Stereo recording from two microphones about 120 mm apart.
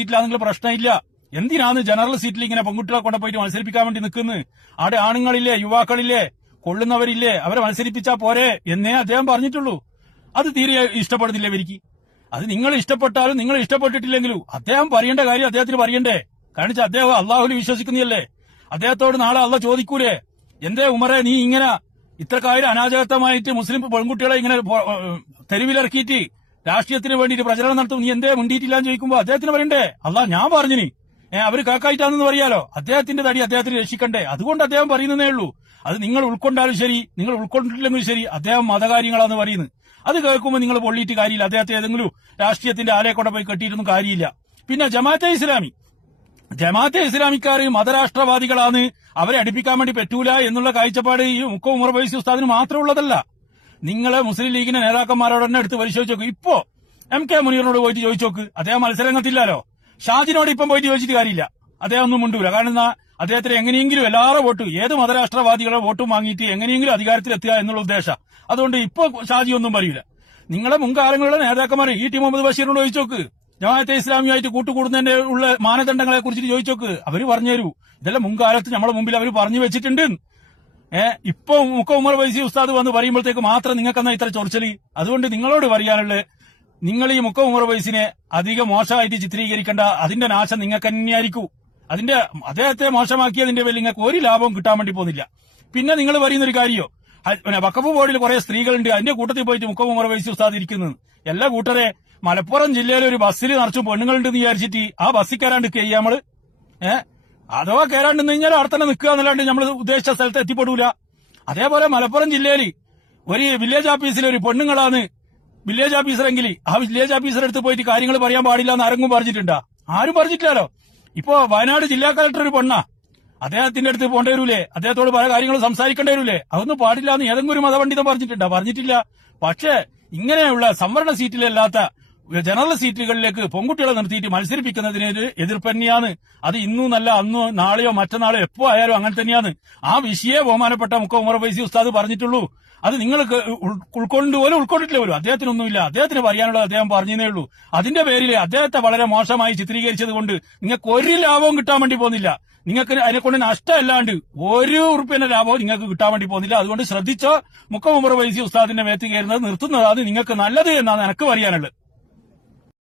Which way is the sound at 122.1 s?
30° right (ahead or behind).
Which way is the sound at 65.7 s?
50° right (ahead or behind).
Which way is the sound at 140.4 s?
45° right (ahead or behind).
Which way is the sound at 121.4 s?
45° right (ahead or behind).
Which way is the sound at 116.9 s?
40° right (ahead or behind).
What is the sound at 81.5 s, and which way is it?
A man's voice, 45° right (ahead or behind).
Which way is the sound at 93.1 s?
35° right (ahead or behind).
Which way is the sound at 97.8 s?
35° right (ahead or behind).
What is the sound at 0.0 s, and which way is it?
Speech, 40° right (ahead or behind).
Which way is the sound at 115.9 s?
40° right (ahead or behind).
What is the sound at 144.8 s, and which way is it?
Speech, 35° right (ahead or behind).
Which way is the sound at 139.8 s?
30° right (ahead or behind).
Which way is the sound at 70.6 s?
35° right (ahead or behind).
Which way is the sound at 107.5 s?
35° right (ahead or behind).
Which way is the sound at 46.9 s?
40° right (ahead or behind).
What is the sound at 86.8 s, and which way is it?
A man's voice, 35° right (ahead or behind).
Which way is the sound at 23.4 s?
40° right (ahead or behind).